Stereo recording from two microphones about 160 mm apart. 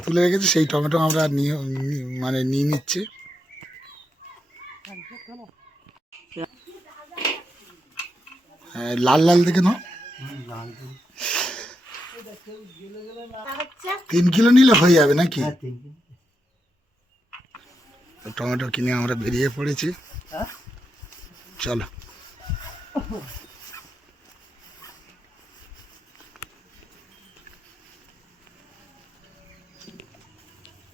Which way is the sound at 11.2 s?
5° left (ahead or behind).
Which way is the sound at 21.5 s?
5° left (ahead or behind).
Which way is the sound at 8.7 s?
5° left (ahead or behind).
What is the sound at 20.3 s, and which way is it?
Speech, 20° left (ahead or behind).